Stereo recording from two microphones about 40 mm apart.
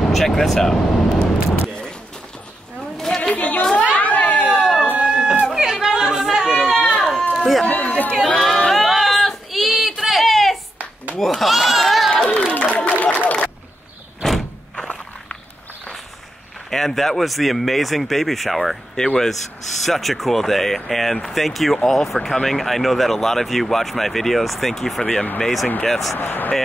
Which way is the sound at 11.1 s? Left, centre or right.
Centre.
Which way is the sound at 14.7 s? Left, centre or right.
Left.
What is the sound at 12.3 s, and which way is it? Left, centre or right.
Applause, left.